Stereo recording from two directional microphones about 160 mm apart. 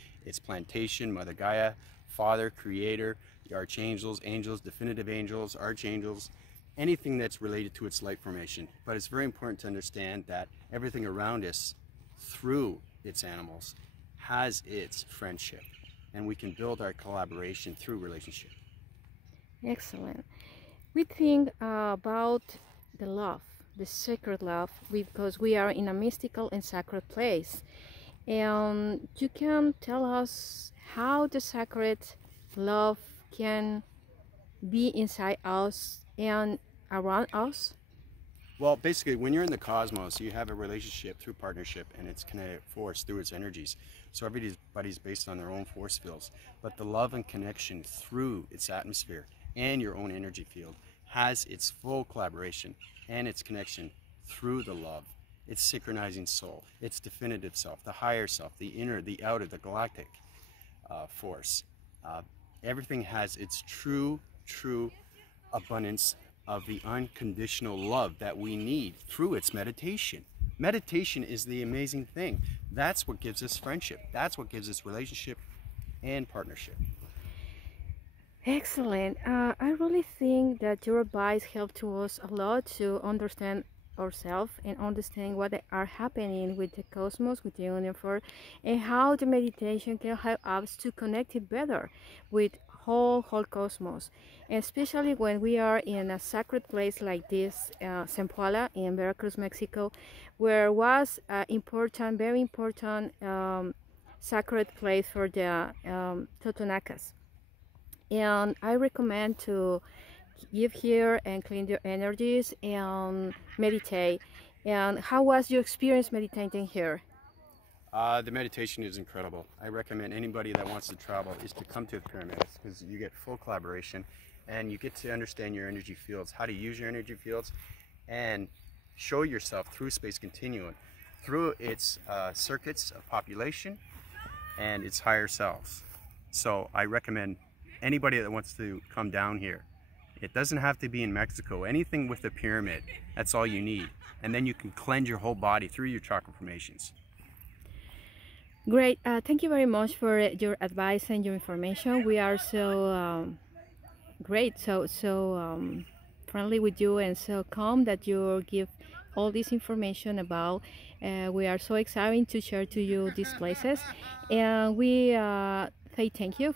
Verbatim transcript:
its plantation, Mother Gaia, Father, Creator, the archangels, angels, definitive angels, archangels, anything that's related to its light formation. But it's very important to understand that everything around us, through its animals, has its friendship, and we can build our collaboration through relationship. Excellent. We think uh, about the love, the sacred love, because we are in a mystical and sacred place. And you can tell us how the sacred love can be inside us and around us? Well, basically, when you're in the cosmos, you have a relationship through partnership, and it's kinetic force through its energies. So everybody's based on their own force fields. But the love and connection through its atmosphere and your own energy field has its full collaboration and its connection through the love, its synchronizing soul, its definitive self, the higher self, the inner, the outer, the galactic uh, force. Uh, everything has its true, true abundance of the unconditional love that we need through its meditation. Meditation is the amazing thing. That's what gives us friendship. That's what gives us relationship and partnership. Excellent. Uh, I really think that your advice helped to us a lot to understand ourselves and understand what are happening with the cosmos, with the universe, and how the meditation can help us to connect it better with whole whole cosmos, and especially when we are in a sacred place like this, uh, Zempoala in Veracruz, Mexico, where was uh, important, very important um, sacred place for the um, Totonacas. And I recommend to give here and clean your energies and meditate. And how was your experience meditating here? Uh, the meditation is incredible. I recommend anybody that wants to travel is to come to the pyramids, because you get full collaboration and you get to understand your energy fields, how to use your energy fields, and show yourself through space continuum, through its uh, circuits of population and its higher selves. So I recommend anybody that wants to come down here. It doesn't have to be in Mexico. Anything with a pyramid, that's all you need. And then you can cleanse your whole body through your chakra formations. Great. Uh, thank you very much for your advice and your information. We are so um, great, so so um, friendly with you, and so calm that you give all this information about. Uh, we are so excited to share to you these places, and we uh, say thank you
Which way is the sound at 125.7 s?
Centre (ahead or behind).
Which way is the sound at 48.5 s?
10° right (ahead or behind).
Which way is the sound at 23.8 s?
Centre (ahead or behind).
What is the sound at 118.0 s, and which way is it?
Speech, 5° right (ahead or behind).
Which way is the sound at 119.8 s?
15° right (ahead or behind).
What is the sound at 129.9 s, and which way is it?
Speech, 20° left (ahead or behind).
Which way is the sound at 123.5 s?
5° right (ahead or behind).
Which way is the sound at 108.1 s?
Centre (ahead or behind).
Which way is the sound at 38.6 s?
15° right (ahead or behind).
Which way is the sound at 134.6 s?
20° left (ahead or behind).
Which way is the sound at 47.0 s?
10° right (ahead or behind).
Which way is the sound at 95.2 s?
Centre (ahead or behind).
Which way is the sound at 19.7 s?
Centre (ahead or behind).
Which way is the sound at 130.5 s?
Centre (ahead or behind).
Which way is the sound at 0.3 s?
5° right (ahead or behind).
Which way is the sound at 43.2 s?
10° right (ahead or behind).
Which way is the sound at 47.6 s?
15° right (ahead or behind).